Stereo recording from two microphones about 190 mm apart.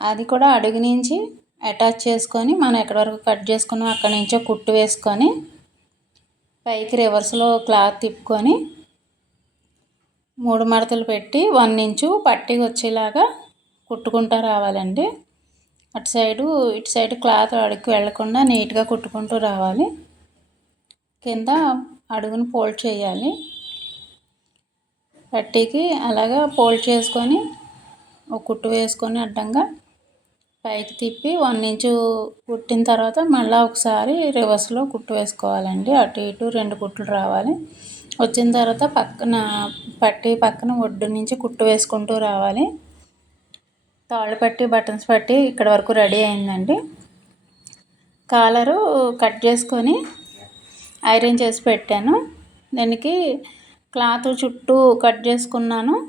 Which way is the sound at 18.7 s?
20° right (ahead or behind).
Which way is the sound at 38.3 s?
25° right (ahead or behind).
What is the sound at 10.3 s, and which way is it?
A woman's voice, 20° right (ahead or behind).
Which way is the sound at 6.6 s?
20° right (ahead or behind).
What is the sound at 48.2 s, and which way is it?
A woman's voice, 20° right (ahead or behind).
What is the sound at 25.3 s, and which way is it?
A woman's voice, 25° right (ahead or behind).